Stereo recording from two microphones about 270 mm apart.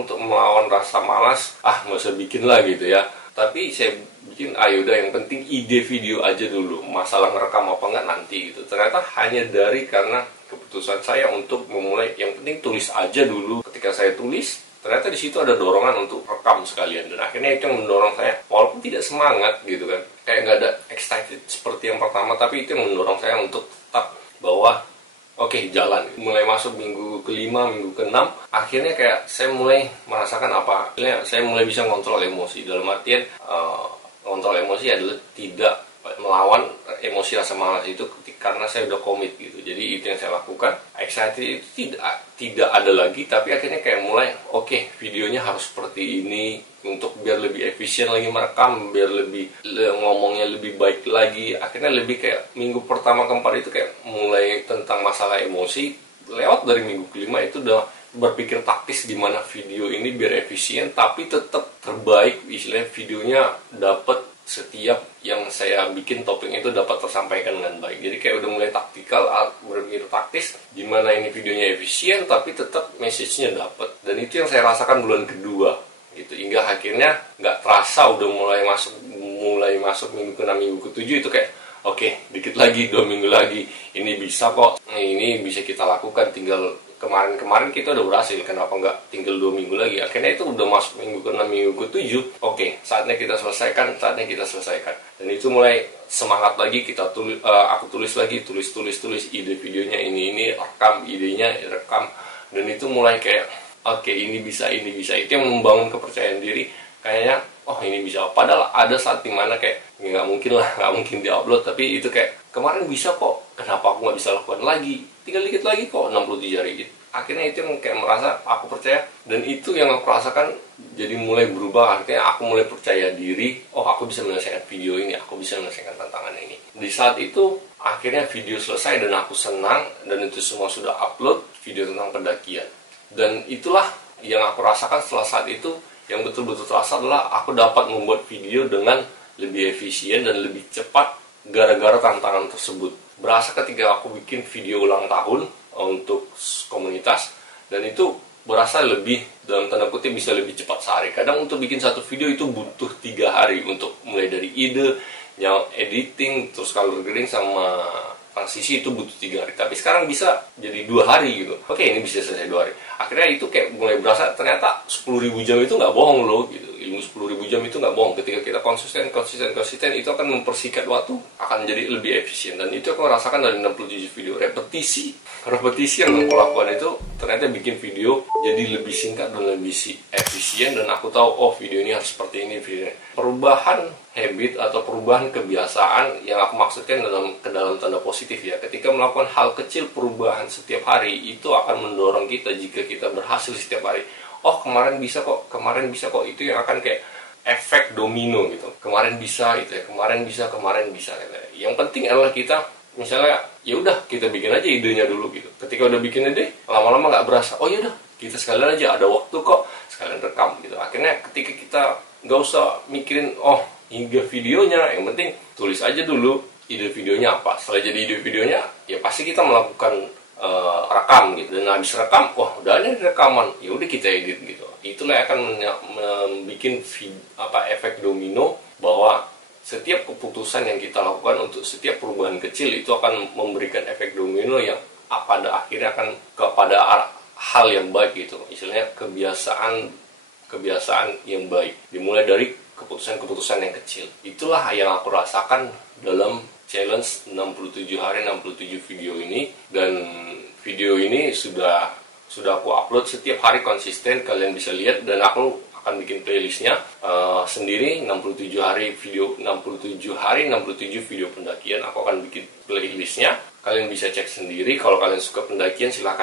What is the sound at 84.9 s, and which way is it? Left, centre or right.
A man's voice, centre.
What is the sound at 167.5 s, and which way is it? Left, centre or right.
Speech, centre.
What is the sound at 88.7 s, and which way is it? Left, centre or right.
A man's voice, centre.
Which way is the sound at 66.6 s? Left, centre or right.
Centre.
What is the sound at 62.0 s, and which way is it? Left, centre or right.
Speech, centre.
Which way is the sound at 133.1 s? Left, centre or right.
Centre.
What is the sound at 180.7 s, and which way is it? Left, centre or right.
Speech, centre.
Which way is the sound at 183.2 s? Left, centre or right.
Centre.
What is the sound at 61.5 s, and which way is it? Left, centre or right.
Speech, centre.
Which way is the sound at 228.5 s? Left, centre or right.
Left.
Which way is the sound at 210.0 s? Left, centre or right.
Centre.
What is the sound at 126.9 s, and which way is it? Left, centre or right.
Speech, centre.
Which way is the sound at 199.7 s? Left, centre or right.
Centre.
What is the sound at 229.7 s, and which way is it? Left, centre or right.
A man's voice, centre.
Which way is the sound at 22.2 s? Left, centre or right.
Centre.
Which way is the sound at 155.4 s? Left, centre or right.
Centre.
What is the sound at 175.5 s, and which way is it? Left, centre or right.
Speech, centre.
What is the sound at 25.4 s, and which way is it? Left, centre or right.
A man's voice, centre.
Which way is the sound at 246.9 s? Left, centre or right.
Left.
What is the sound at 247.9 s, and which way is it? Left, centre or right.
A man's voice, centre.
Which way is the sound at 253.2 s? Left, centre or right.
Centre.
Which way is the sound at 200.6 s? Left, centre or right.
Centre.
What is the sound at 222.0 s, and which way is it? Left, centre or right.
A man's voice, centre.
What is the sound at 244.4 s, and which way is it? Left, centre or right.
Speech, centre.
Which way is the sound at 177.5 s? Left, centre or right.
Centre.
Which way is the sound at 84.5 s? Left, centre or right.
Left.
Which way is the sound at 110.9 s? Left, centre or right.
Centre.